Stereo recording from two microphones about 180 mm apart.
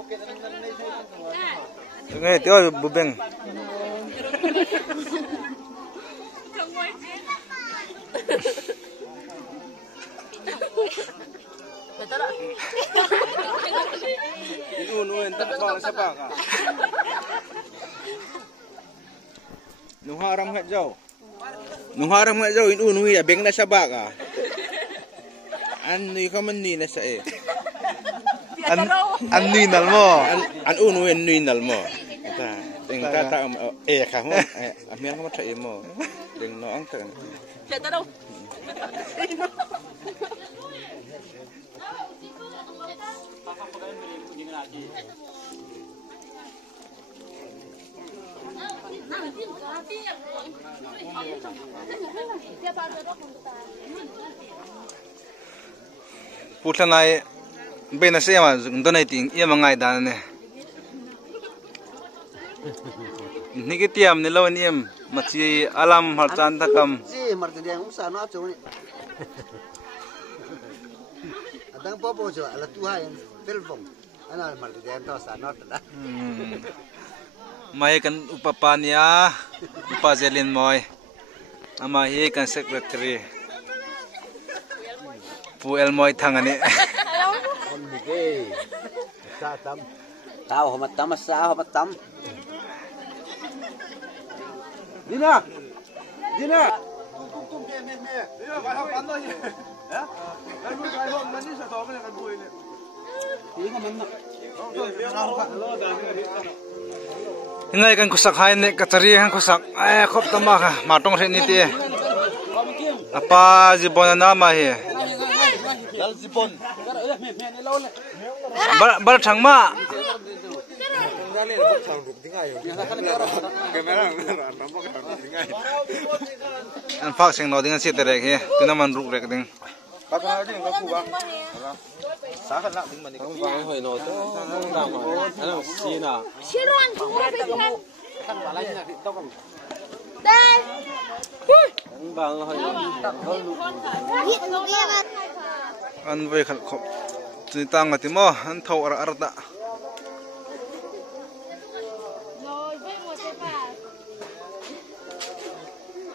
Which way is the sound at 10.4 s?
55° left (ahead or behind).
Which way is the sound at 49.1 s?
60° right (ahead or behind).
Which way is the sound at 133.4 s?
35° right (ahead or behind).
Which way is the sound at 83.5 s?
70° right (ahead or behind).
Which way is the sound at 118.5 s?
Centre (ahead or behind).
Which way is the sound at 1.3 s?
60° right (ahead or behind).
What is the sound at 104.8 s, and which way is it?
A man's voice, 65° right (ahead or behind).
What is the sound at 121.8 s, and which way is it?
Speech, 45° right (ahead or behind).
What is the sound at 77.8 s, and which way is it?
Speech, 15° right (ahead or behind).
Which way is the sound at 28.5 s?
10° right (ahead or behind).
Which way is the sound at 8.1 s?
50° left (ahead or behind).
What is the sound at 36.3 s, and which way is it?
A man's voice, 30° left (ahead or behind).